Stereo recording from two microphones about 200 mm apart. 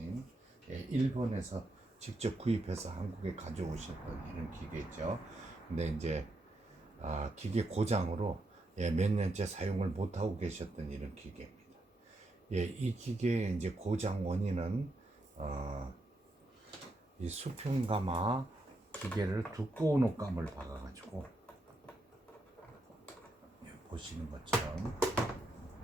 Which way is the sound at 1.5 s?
25° right (ahead or behind).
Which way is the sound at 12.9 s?
35° right (ahead or behind).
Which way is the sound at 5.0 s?
40° right (ahead or behind).